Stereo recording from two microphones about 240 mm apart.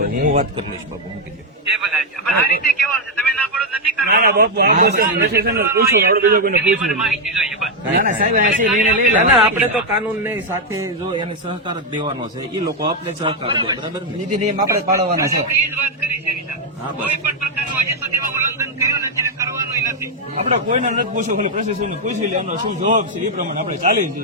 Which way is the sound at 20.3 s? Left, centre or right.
Right.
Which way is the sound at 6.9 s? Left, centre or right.
Centre.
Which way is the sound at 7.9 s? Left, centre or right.
Right.